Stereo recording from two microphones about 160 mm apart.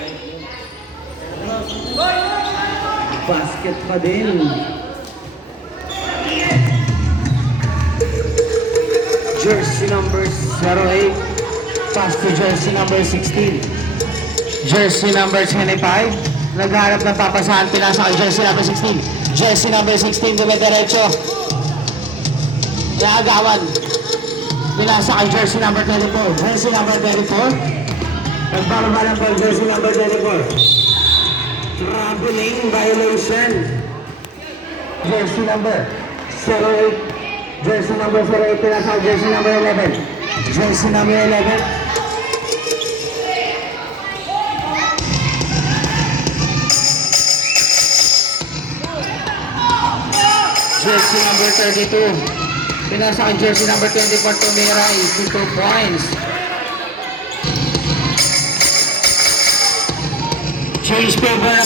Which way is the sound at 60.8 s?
55° left (ahead or behind).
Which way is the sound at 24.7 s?
30° right (ahead or behind).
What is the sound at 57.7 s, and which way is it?
Music, 75° left (ahead or behind).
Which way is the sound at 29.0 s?
35° left (ahead or behind).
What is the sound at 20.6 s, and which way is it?
Speech, 40° right (ahead or behind).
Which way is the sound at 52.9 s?
70° left (ahead or behind).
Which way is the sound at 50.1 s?
55° left (ahead or behind).